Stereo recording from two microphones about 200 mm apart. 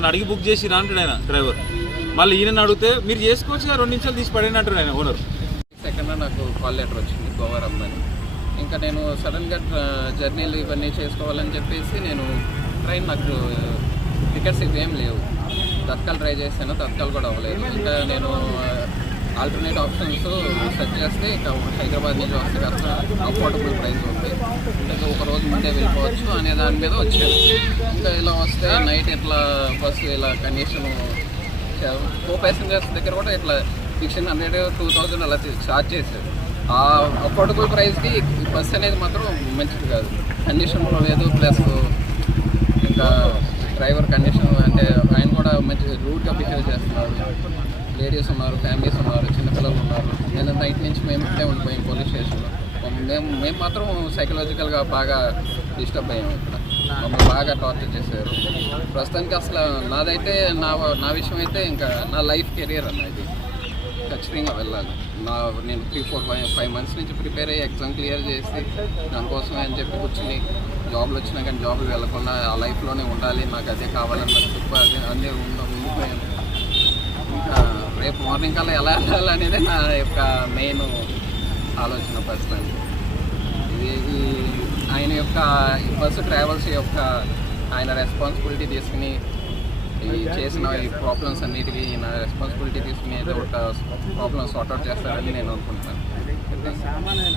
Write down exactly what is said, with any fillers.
అడిగి బుక్ చేసిరా అంటాడు ఆయన డ్రైవర్. మళ్ళీ ఈయన అడిగితే మీరు చేసుకోవచ్చు రెండు నిమిషాలు తీసి పడేయండి అంటాడు ఆయన ఓనర్. సెకండ్ నాకు కాల్ లెటర్ వచ్చింది గోవా రమ్మని. ఇంకా నేను సడన్గా జర్నీలు ఇవన్నీ చేసుకోవాలని చెప్పేసి నేను ట్రైన్ నాకు టికెట్స్ ఇవేం లేవు. తత్కాల్ ట్రై చేశాను, తత్కాల్ కూడా అవ్వలేదు. ఇంకా నేను ఆల్టర్నేట్ ఆప్షన్స్ సెర్చ్ చేస్తే ఇంకా హైదరాబాద్ నుంచి వస్తే కాస్త అఫోర్డబుల్ ప్రైస్ ఉంది, ఇంకా ఒక రోజు ముందే వెళ్ళిపోవచ్చు అనే దాని మీద వచ్చాను. ఇంకా ఇలా వస్తే నైట్ ఇట్లా బస్సు ఇలా కండిషన్ కో ప్యాసింజర్స్ దగ్గర కూడా ఇట్లా సిక్స్టీన్ హండ్రెడ్ టూ థౌజండ్ అలా ఛార్జ్ చేశారు. ఆ అఫోర్డబుల్ ప్రైస్కి బస్సు అనేది మాత్రం మంచిది కాదు, కండిషన్లో లేదు. ప్లస్ ఇంకా డ్రైవర్ కండిషన్ అంటే ఆయన కూడా మంచి రూట్గా బిహేవ్ చేస్తున్నారు. లేడీస్ ఉన్నారు, ఫ్యామిలీస్ ఉన్నారు, చిన్నపిల్లలు ఉన్నారు. నేను నైట్ నుంచి మేము ఇక్కడే ఉండిపోయాం పోలీస్ స్టేషన్లో. మేము మేము మాత్రం సైకలాజికల్గా బాగా డిస్టర్బ్ అయ్యాము. ఇక్కడ మమ్మల్ని బాగా టార్చర్ చేశారు. ప్రస్తుతానికి అసలు నాదైతే నా నా విషయం అయితే ఇంకా నా లైఫ్ కెరియర్ అన్న ఇది ఖచ్చితంగా వెళ్ళాలి. నా నేను three four five five months నుంచి ప్రిపేర్ అయ్యి ఎగ్జామ్ క్లియర్ చేసి దానికోసమే అని చెప్పి కూర్చుని జాబ్లు వచ్చినా కానీ జాబ్లు వెళ్ళకుండా ఆ లైఫ్లోనే ఉండాలి, నాకు అదే కావాలన్న చెప్పి అదే అన్నీ ఉండిపోయాను. ఇంకా రేపు మార్నింగ్ కల్లా ఎలా వెళ్ళాలనేదే నా యొక్క మెయిన్ ఆలోచన ప్రస్తుతానికి. ఇది ఆయన యొక్క బస్సు ట్రావెల్స్ యొక్క ఆయన రెస్పాన్సిబిలిటీ తీసుకుని ఈ చేసిన ఈ ప్రాబ్లమ్స్ అన్నిటికీ ఈయన రెస్పాన్సిబిలిటీ తీసుకుని ఏదో ఒక ప్రాబ్లమ్ సార్ట్అవుట్ చేస్తారని నేను అనుకుంటున్నాను.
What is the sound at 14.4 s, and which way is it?
Speech, 25° left (ahead or behind).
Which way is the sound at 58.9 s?
25° left (ahead or behind).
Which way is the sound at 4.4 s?
15° left (ahead or behind).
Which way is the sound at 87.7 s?
25° left (ahead or behind).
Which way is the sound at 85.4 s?
20° left (ahead or behind).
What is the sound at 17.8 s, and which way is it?
Speech, 25° left (ahead or behind).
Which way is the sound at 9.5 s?
25° left (ahead or behind).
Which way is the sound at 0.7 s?
15° left (ahead or behind).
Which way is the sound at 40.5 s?
25° left (ahead or behind).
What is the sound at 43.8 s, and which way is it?
Speech, 25° left (ahead or behind).